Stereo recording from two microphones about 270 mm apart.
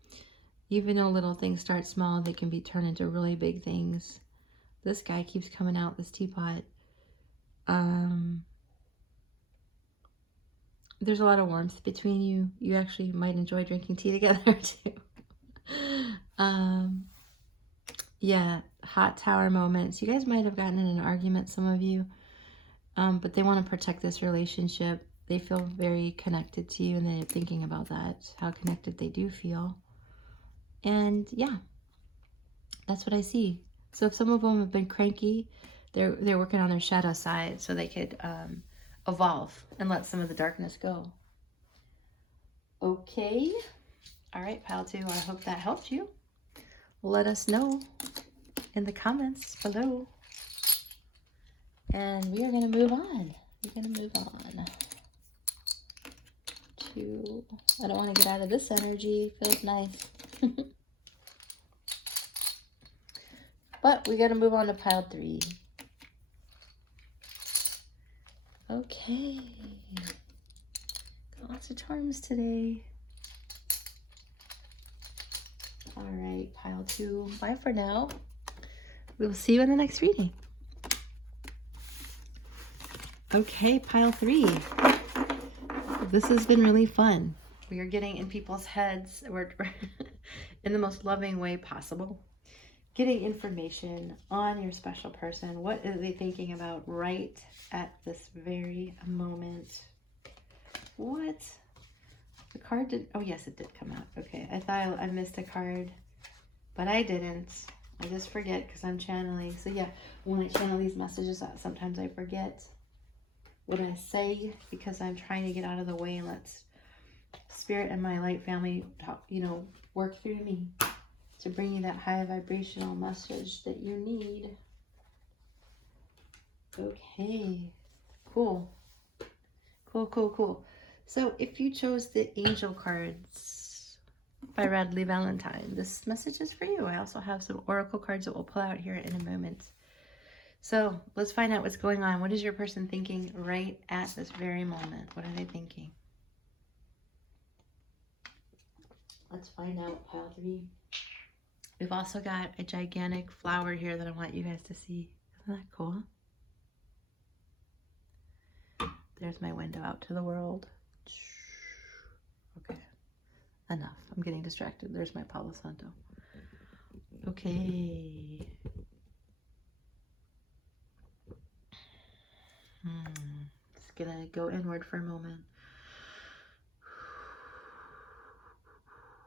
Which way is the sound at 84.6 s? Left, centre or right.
Centre.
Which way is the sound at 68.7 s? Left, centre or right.
Centre.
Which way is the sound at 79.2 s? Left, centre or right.
Centre.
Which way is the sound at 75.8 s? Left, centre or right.
Centre.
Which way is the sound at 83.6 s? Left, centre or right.
Right.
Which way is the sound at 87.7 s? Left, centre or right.
Centre.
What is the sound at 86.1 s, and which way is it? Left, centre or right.
Speech, right.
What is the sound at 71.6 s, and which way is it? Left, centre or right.
Speech, centre.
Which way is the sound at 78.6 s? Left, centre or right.
Centre.